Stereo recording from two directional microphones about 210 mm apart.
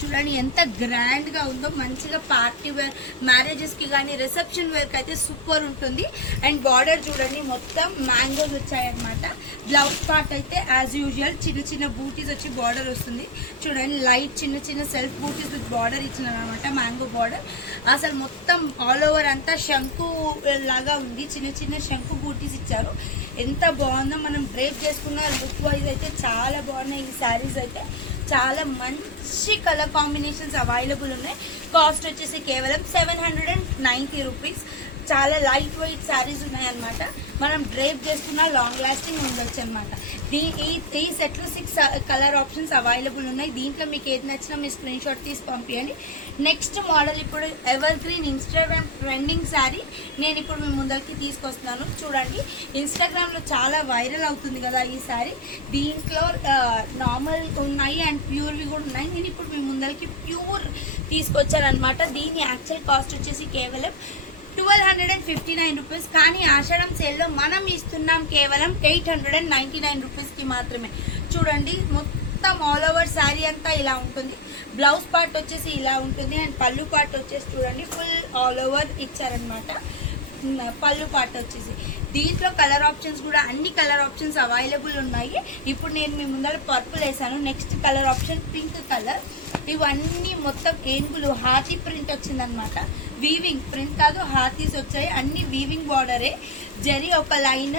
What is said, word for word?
చూడండి ఎంత గ్రాండ్ గా ఉందో, మంచిగా పార్టీ వేర్, మ్యారేజెస్ కి కానీ రిసెప్షన్ వేర్ కి అయితే సూపర్ ఉంటుంది. అండ్ బార్డర్ చూడండి మొత్తం మ్యాంగోస్ వచ్చాయన్నమాట. బ్లౌజ్ పార్ట్ అయితే యాజ్ యూజువల్ చిన్న చిన్న బూటీస్ వచ్చి బార్డర్ వస్తుంది. చూడండి లైట్ చిన్న చిన్న self booties with border ఇచ్చినారనమాట, mango border. అసలు మొత్తం ఆల్ ఓవర్ అంతా శంకు లాగా ఉంది, చిన్న చిన్న శంకు బూటీస్ ఇచ్చారు. ఎంత బాగుందో, మనం డ్రేప్ చేసుకున్న లుక్ వైజ్ అయితే చాలా బాగున్నాయి ఈ శారీస్ అయితే. చాలా మంచి కలర్ కాంబినేషన్స్ అవైలబుల్ ఉన్నాయి. కాస్ట్ వచ్చేసి కేవలం seven hundred and ninety rupees. చాలా లైట్ వెయిట్ శారీస్ ఉన్నాయన్నమాట. మనం డ్రేప్ చేసుకున్న లాంగ్ లాస్టింగ్ ఉండొచ్చు అనమాట. దీ ఈ త్రీ సెట్లు సిక్స్ కలర్ ఆప్షన్స్ అవైలబుల్ ఉన్నాయి. దీంట్లో మీకు ఏది నచ్చినా మీ స్క్రీన్ షాట్ తీసి పంపించండి. నెక్స్ట్ మోడల్ ఇప్పుడు ever green Instagram trending sari నేను ఇప్పుడు మీ ముందరికి తీసుకొస్తున్నాను. చూడండి ఇన్స్టాగ్రామ్లో చాలా వైరల్ అవుతుంది కదా ఈ శారీ. దీంట్లో నార్మల్ ఉన్నాయి అండ్ ప్యూర్వి కూడా ఉన్నాయి. నేను ఇప్పుడు మీ ముందరికి ప్యూర్ తీసుకొచ్చానమాట. దీని యాక్చువల్ కాస్ట్ వచ్చేసి కేవలం twelve hundred and fifty nine rupees. కానీ ఆషాఢం సేల్లో మనం ఇస్తున్నాం కేవలం eight hundred and ninety nine రూపీస్కి మాత్రమే. చూడండి మొత్తం ఆల్ ఓవర్ శారీ అంతా ఇలా ఉంటుంది. బ్లౌజ్ పార్ట్ వచ్చేసి ఇలా ఉంటుంది అండ్ పళ్ళు పార్ట్ వచ్చేసి చూడండి ఫుల్ ఆల్ ఓవర్ ఇచ్చారనమాట. పళ్ళు పార్ట్ వచ్చేసి దీంట్లో కలర్ ఆప్షన్స్ కూడా అన్ని కలర్ ఆప్షన్స్ అవైలబుల్ ఉన్నాయి. ఇప్పుడు నేను మీ ముందర పర్పుల్ వేసాను. Next colour option pink colour. ఇవన్నీ మొత్తం ఏనుగులు హాతీ ప్రింట్ వచ్చిందనమాట. వీవింగ్ ప్రింట్ కాదు, హాతీస్ వచ్చాయి. అన్ని వీవింగ్ బార్డరే. జరీ ఒక లైన్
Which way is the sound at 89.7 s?
40° left (ahead or behind).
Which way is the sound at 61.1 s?
30° left (ahead or behind).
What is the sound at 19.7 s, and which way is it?
A child's voice, 40° left (ahead or behind).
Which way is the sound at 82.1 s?
45° left (ahead or behind).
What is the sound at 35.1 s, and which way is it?
A woman's voice, 15° left (ahead or behind).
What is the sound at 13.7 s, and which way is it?
A woman's voice, 40° left (ahead or behind).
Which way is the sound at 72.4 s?
20° left (ahead or behind).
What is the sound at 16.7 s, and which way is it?
A woman's voice, 50° left (ahead or behind).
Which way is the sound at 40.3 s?
35° left (ahead or behind).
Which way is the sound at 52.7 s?
25° left (ahead or behind).